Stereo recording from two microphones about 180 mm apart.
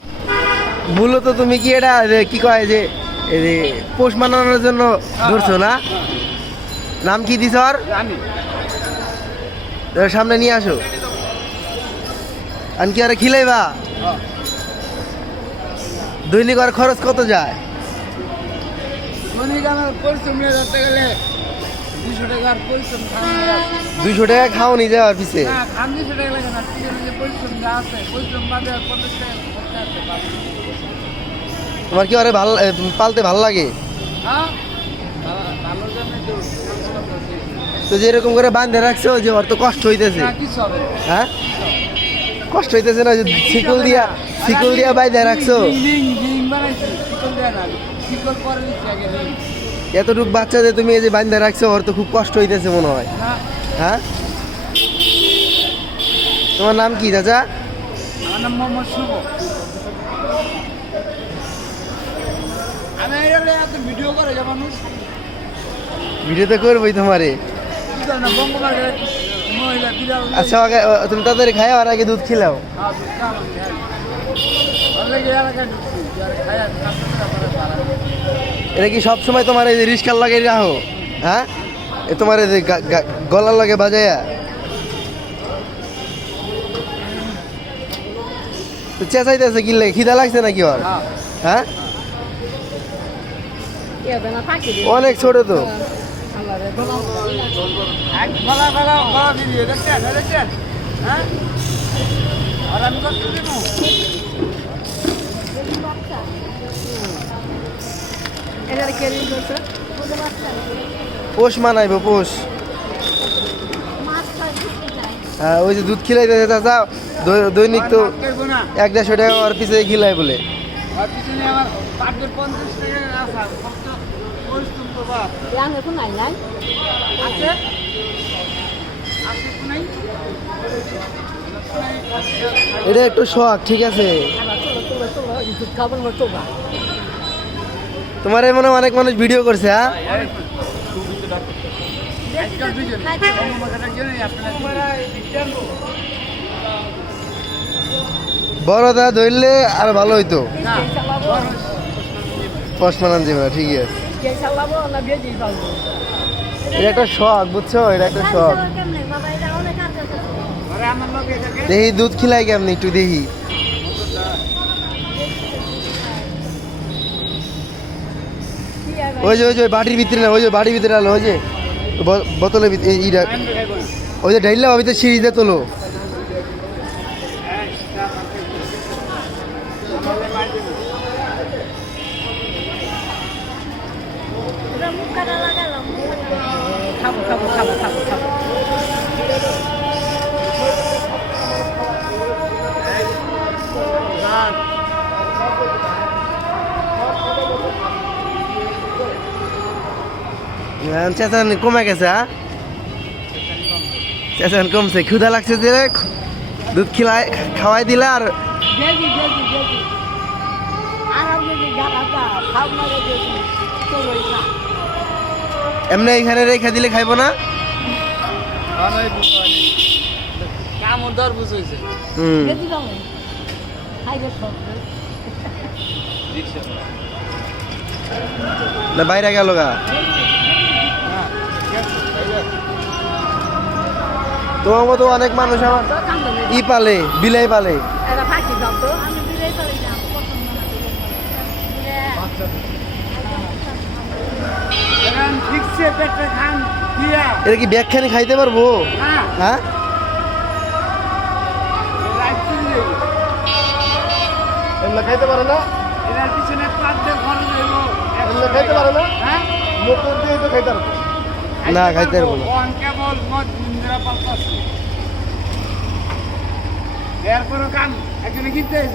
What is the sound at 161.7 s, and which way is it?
A man's voice, 5° right (ahead or behind).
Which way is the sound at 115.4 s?
Centre (ahead or behind).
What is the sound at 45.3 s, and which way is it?
Speech, 30° right (ahead or behind).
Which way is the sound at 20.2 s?
55° right (ahead or behind).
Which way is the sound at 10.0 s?
Centre (ahead or behind).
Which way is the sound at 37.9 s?
Centre (ahead or behind).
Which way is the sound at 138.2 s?
5° left (ahead or behind).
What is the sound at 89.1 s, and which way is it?
Speech, 5° right (ahead or behind).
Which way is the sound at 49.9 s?
10° right (ahead or behind).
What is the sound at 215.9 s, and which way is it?
Speech, 10° left (ahead or behind).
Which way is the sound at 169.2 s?
Centre (ahead or behind).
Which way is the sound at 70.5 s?
5° right (ahead or behind).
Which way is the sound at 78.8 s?
10° right (ahead or behind).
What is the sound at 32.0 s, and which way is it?
Speech, centre (ahead or behind).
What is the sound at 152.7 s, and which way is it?
A man's voice, centre (ahead or behind).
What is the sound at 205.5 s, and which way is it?
Speech, 5° left (ahead or behind).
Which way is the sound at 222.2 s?
10° right (ahead or behind).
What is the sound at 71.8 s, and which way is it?
Speech, 25° right (ahead or behind).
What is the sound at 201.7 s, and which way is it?
Speech, 5° left (ahead or behind).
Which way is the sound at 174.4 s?
5° right (ahead or behind).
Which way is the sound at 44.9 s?
10° right (ahead or behind).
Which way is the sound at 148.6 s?
Centre (ahead or behind).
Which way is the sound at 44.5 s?
20° right (ahead or behind).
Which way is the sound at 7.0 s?
5° right (ahead or behind).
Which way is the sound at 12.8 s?
Centre (ahead or behind).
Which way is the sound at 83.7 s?
Centre (ahead or behind).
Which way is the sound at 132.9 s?
25° left (ahead or behind).